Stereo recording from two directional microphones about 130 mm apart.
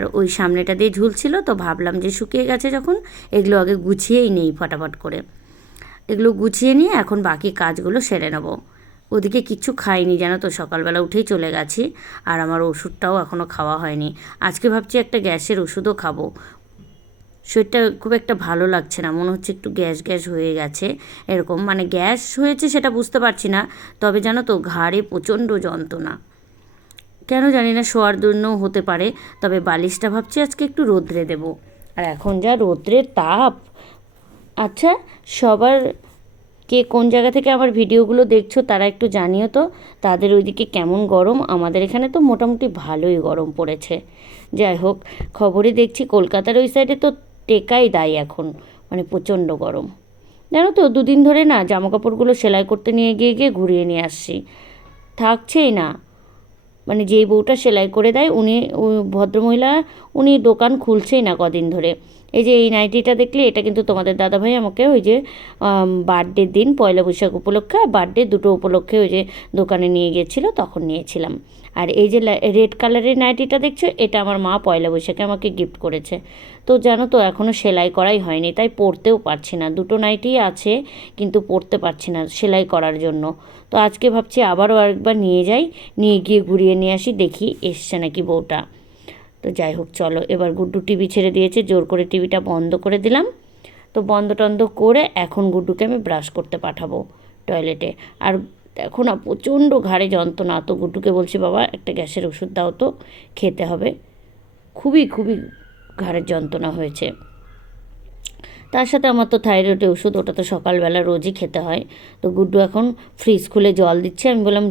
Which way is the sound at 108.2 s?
45° right (ahead or behind).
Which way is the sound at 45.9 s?
40° right (ahead or behind).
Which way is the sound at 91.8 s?
45° right (ahead or behind).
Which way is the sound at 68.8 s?
40° right (ahead or behind).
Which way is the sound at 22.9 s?
20° right (ahead or behind).